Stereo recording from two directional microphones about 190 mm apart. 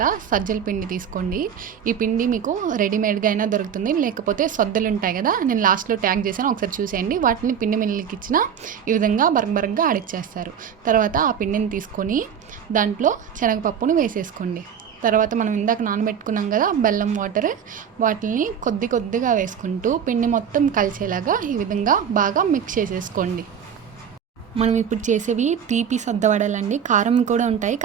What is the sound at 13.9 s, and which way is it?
A woman's voice, 45° right (ahead or behind).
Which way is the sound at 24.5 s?
35° right (ahead or behind).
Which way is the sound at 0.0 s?
45° right (ahead or behind).